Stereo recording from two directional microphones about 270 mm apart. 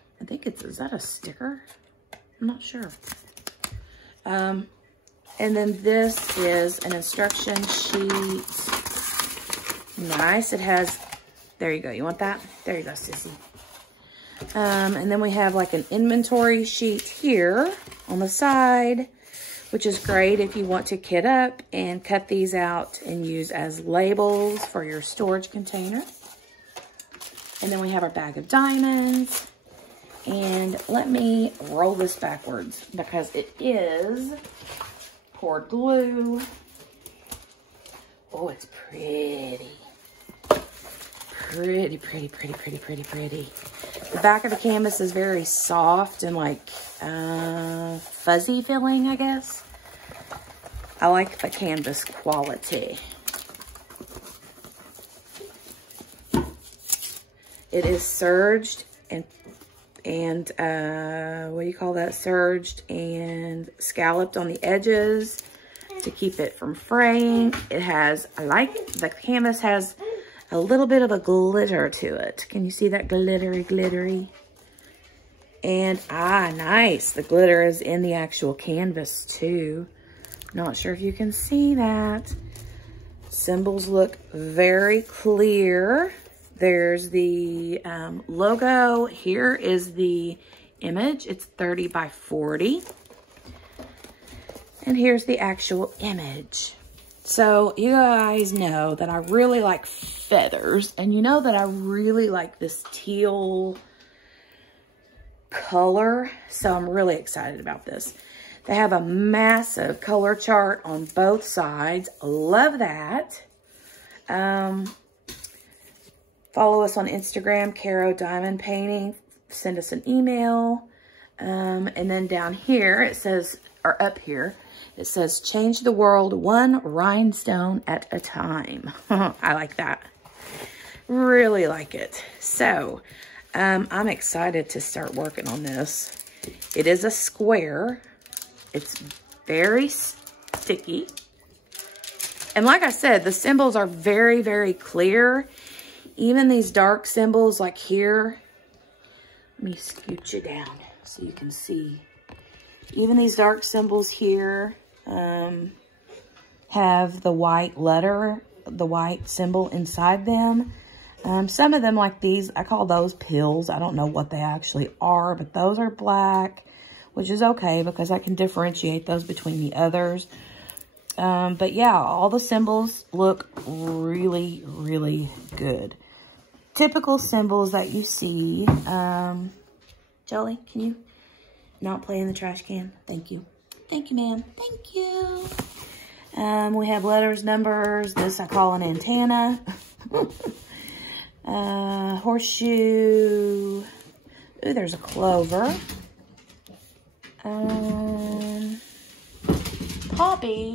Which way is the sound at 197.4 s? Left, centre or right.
Centre.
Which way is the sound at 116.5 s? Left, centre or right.
Centre.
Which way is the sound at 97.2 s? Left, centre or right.
Right.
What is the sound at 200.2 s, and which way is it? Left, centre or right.
A woman's voice, centre.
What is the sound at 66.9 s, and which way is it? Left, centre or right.
Speech, centre.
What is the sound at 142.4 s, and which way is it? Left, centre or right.
Speech, centre.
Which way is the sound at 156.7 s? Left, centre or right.
Centre.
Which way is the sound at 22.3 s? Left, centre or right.
Centre.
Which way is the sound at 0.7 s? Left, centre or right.
Centre.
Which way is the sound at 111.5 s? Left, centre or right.
Centre.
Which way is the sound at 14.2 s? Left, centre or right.
Centre.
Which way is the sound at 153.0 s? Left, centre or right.
Centre.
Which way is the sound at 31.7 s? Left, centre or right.
Centre.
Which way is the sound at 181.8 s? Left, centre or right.
Centre.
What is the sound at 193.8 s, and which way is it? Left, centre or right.
Speech, centre.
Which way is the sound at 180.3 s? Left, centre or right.
Centre.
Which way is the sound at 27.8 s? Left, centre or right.
Centre.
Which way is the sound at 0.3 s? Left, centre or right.
Centre.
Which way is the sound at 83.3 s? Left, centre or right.
Centre.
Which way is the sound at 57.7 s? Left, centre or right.
Centre.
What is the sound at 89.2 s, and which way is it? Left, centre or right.
Speech, centre.